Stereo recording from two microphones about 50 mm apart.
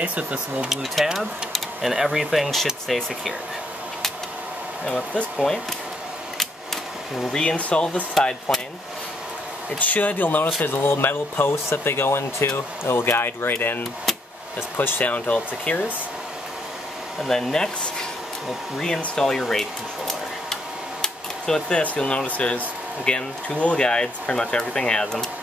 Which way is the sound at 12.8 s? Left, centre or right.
Left.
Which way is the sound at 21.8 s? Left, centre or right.
Left.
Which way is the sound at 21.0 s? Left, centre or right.
Centre.